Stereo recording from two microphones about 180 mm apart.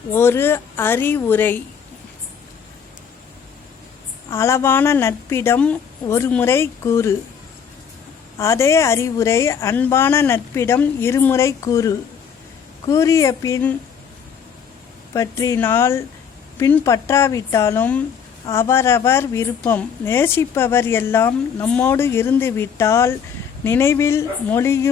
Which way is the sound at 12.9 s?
15° left (ahead or behind).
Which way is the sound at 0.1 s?
15° left (ahead or behind).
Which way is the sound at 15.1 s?
15° left (ahead or behind).